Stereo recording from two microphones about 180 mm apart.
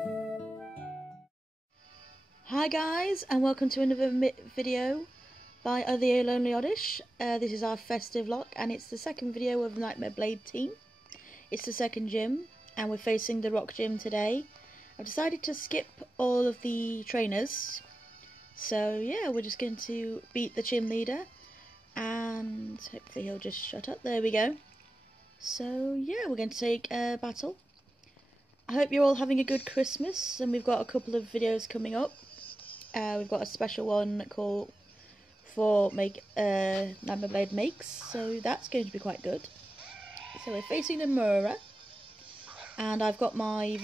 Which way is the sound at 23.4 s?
50° left (ahead or behind).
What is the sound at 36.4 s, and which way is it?
Speech, centre (ahead or behind).